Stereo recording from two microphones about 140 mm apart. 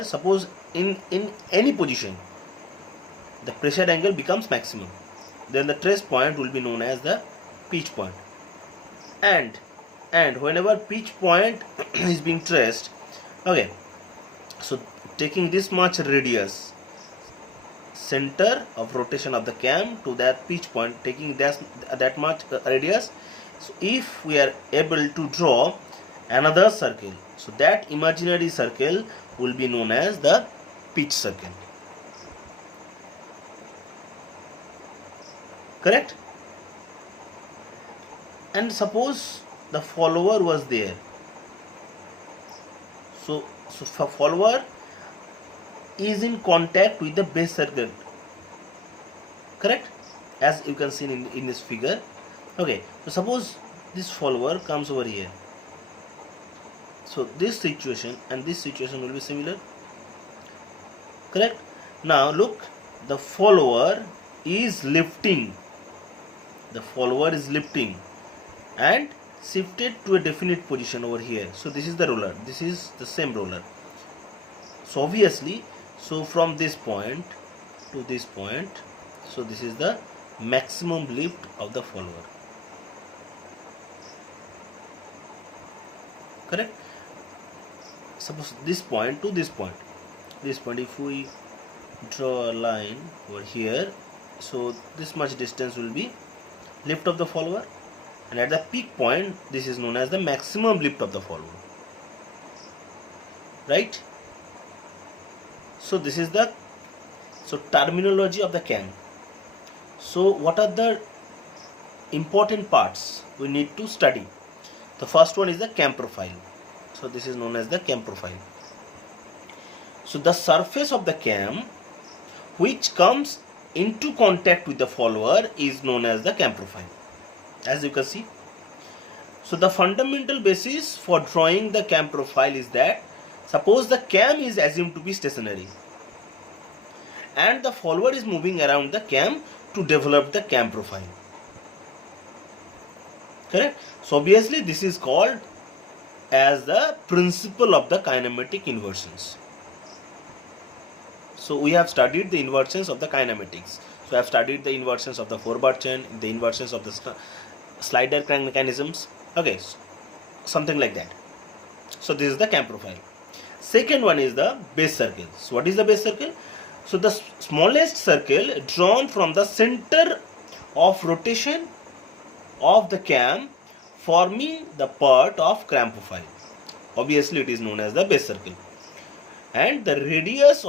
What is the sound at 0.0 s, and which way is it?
Speech, 30° left (ahead or behind).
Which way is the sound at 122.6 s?
40° left (ahead or behind).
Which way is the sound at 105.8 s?
35° left (ahead or behind).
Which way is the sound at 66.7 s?
35° left (ahead or behind).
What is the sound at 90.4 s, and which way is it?
Speech, 35° left (ahead or behind).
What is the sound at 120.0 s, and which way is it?
Speech, 45° left (ahead or behind).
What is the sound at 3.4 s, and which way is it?
Speech, 30° left (ahead or behind).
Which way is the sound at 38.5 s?
30° left (ahead or behind).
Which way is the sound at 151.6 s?
40° left (ahead or behind).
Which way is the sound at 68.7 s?
35° left (ahead or behind).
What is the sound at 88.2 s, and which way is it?
Speech, 35° left (ahead or behind).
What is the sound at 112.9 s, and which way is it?
Speech, 40° left (ahead or behind).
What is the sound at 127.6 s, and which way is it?
Speech, 35° left (ahead or behind).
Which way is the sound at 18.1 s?
30° left (ahead or behind).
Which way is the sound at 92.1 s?
35° left (ahead or behind).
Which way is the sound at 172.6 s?
50° left (ahead or behind).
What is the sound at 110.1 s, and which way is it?
Speech, 40° left (ahead or behind).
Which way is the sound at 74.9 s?
35° left (ahead or behind).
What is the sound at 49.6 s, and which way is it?
Speech, 35° left (ahead or behind).